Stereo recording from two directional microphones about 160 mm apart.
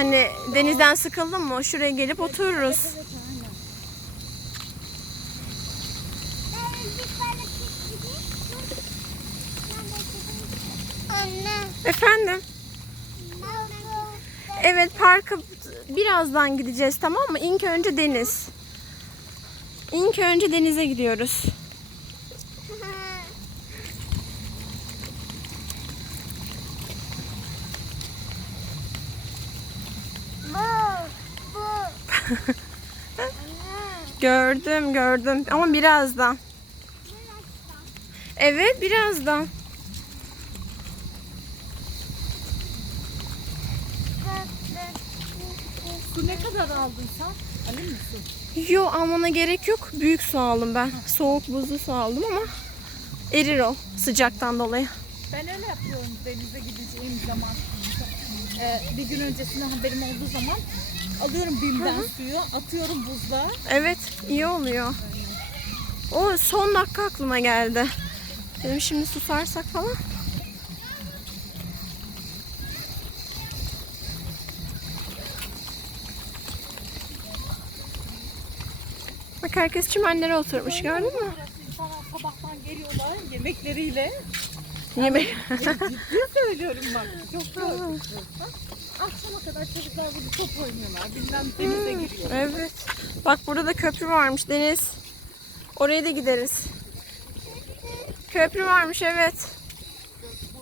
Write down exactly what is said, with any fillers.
Hani denizden sıkıldın mı? Şuraya gelip otururuz. Anne. Efendim? Evet, parka birazdan gideceğiz, tamam mı? İlk önce deniz. İlk önce denize gidiyoruz. Gördüm gördüm ama birazdan. Evet, birazdan. Su ne kadar aldın sen? Alayım mı su? Yok, almana gerek yok. Büyük su aldım ben. Soğuk buzlu su aldım ama erir o sıcaktan dolayı. Ben öyle yapıyorum denize gideceğim zaman. Ee, bir gün öncesinde haberim olduğu zaman alıyorum bimden Hı-hı. suyu, atıyorum buzluğa. Evet, iyi oluyor. O son dakika aklıma geldi. Dedim şimdi susarsak falan. Bak, herkes çimenlere oturmuş, gördün mü? Sabahtan geliyorlar yemekleriyle. Yemek. Ciddi söylüyorum bak. Çok doğru. Akşama kadar çocuklar burada top oynuyorlar. Bilmem denize hmm, giriyorlar. Evet. Bak, burada da köprü varmış Deniz. Oraya da gideriz. Köprü varmış, evet.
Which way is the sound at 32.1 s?
10° left (ahead or behind).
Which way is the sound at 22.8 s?
15° left (ahead or behind).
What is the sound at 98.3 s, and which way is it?
Speech, 5° left (ahead or behind).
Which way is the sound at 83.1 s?
80° right.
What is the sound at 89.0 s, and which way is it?
Speech, 90° right.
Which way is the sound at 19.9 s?
30° left (ahead or behind).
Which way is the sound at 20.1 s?
30° left (ahead or behind).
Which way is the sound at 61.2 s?
85° right.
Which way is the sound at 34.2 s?
Centre (ahead or behind).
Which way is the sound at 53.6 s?
10° right (ahead or behind).